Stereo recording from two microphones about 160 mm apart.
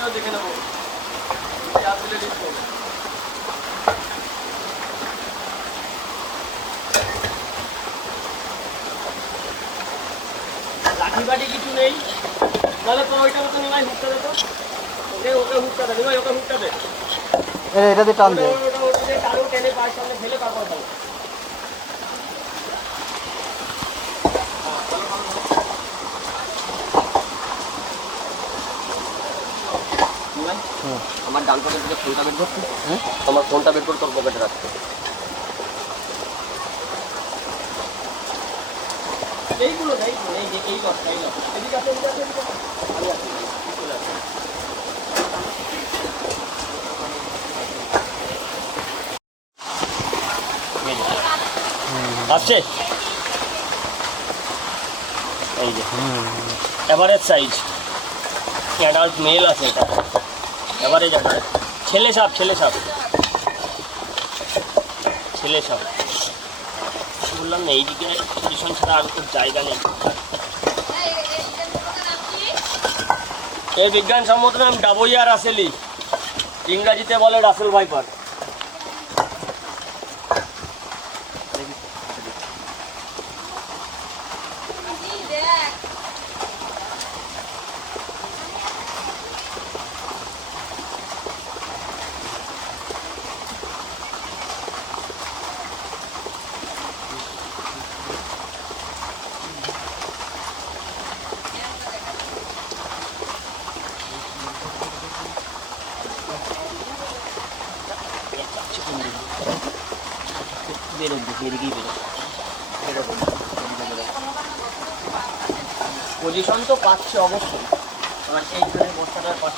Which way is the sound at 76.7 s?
70° right (ahead or behind).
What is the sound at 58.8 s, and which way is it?
Speech, 35° right (ahead or behind).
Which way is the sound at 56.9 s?
35° right (ahead or behind).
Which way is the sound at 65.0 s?
40° right (ahead or behind).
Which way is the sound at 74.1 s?
60° right (ahead or behind).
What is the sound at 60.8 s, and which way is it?
Speech, 30° right (ahead or behind).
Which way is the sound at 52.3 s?
35° right (ahead or behind).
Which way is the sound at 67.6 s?
40° right (ahead or behind).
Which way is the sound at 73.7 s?
35° right (ahead or behind).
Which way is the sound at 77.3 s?
30° right (ahead or behind).